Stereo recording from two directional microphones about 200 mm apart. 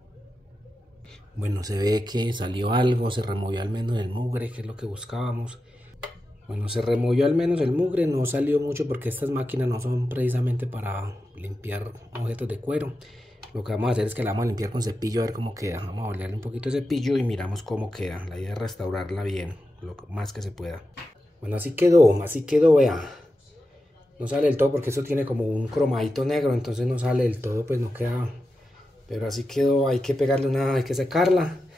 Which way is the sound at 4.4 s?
5° right (ahead or behind).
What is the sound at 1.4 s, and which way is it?
Speech, 20° right (ahead or behind).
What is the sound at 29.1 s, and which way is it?
Speech, centre (ahead or behind).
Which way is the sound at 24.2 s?
5° right (ahead or behind).